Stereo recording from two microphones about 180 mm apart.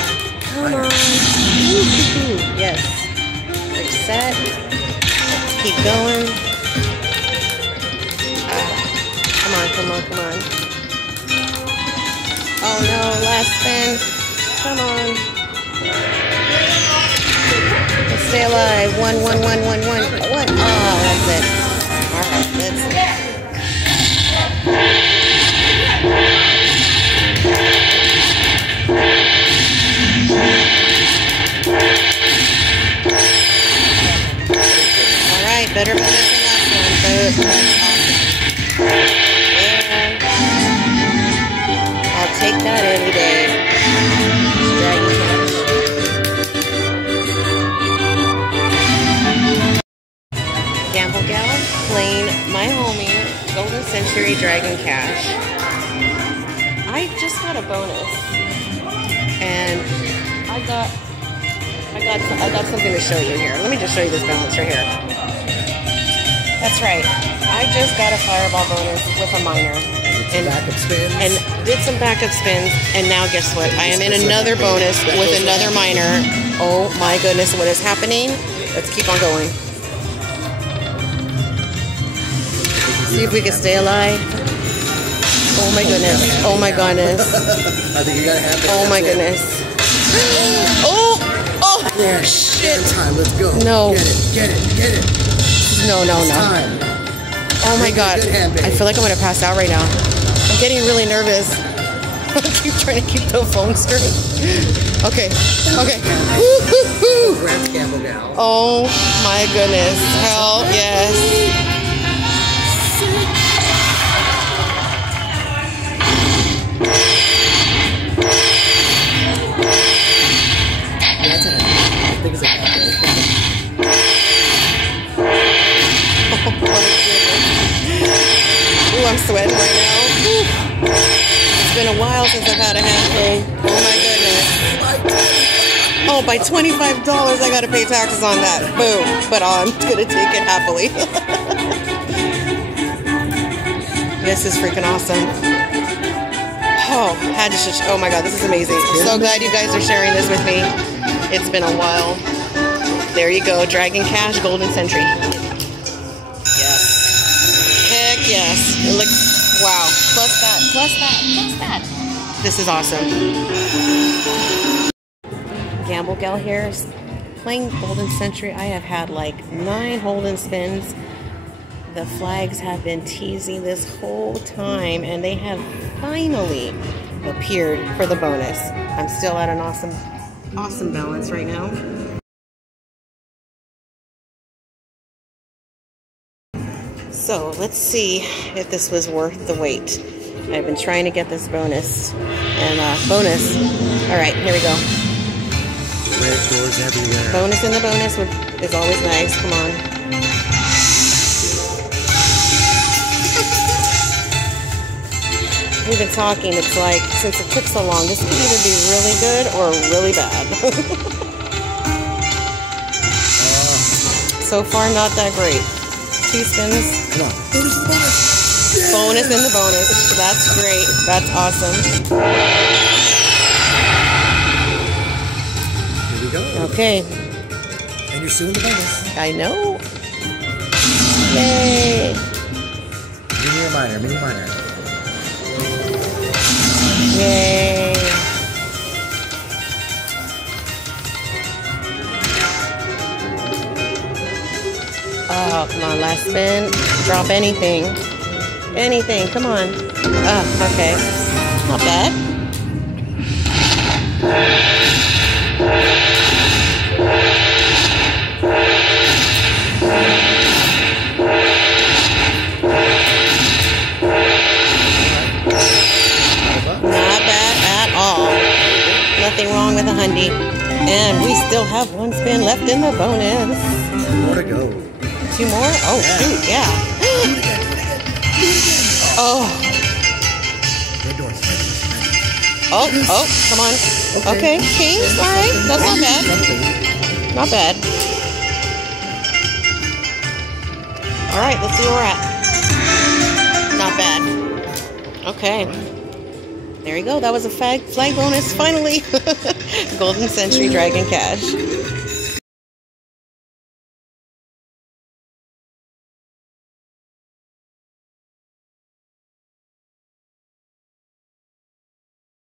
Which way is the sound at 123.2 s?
5° right (ahead or behind).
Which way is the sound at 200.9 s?
Centre (ahead or behind).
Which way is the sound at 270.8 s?
Centre (ahead or behind).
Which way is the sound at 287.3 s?
Centre (ahead or behind).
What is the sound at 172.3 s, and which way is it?
Speech, centre (ahead or behind).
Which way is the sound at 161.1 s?
40° right (ahead or behind).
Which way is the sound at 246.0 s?
5° right (ahead or behind).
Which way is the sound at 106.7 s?
5° right (ahead or behind).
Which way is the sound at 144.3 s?
Centre (ahead or behind).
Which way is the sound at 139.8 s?
15° right (ahead or behind).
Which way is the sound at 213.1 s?
5° right (ahead or behind).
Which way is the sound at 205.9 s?
5° right (ahead or behind).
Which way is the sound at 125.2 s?
5° right (ahead or behind).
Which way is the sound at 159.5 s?
5° left (ahead or behind).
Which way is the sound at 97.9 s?
5° right (ahead or behind).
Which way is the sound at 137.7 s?
Centre (ahead or behind).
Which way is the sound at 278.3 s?
Centre (ahead or behind).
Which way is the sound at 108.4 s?
Centre (ahead or behind).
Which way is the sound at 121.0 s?
5° right (ahead or behind).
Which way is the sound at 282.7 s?
Centre (ahead or behind).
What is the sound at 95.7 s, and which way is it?
Speech, 5° right (ahead or behind).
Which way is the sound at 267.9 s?
Centre (ahead or behind).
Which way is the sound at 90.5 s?
5° right (ahead or behind).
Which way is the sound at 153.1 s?
5° left (ahead or behind).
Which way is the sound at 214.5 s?
Centre (ahead or behind).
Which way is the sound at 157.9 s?
5° left (ahead or behind).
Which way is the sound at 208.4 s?
Centre (ahead or behind).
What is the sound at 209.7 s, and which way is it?
Speech, centre (ahead or behind).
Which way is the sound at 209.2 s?
15° right (ahead or behind).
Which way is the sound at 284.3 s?
Centre (ahead or behind).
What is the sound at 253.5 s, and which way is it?
Music, centre (ahead or behind).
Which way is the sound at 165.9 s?
Centre (ahead or behind).